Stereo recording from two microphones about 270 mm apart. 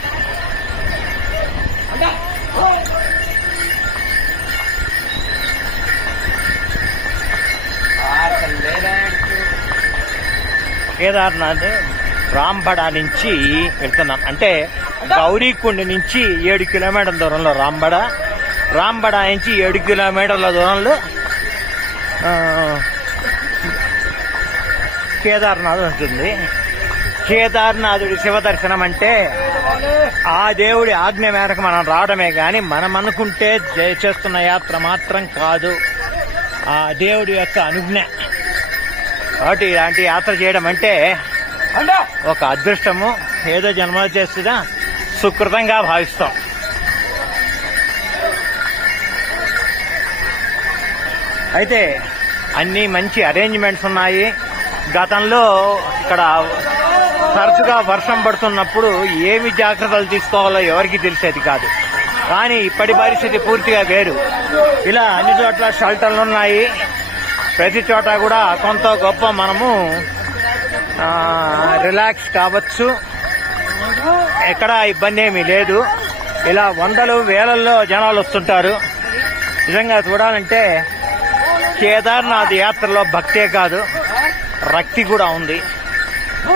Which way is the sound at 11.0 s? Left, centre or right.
Centre.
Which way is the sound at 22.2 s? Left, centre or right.
Centre.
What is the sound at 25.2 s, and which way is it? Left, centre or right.
Speech, centre.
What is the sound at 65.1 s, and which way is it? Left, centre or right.
Speech, centre.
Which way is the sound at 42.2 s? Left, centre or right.
Centre.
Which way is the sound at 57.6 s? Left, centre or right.
Centre.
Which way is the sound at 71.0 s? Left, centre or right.
Centre.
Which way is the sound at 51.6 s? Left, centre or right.
Centre.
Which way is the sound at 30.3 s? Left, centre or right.
Centre.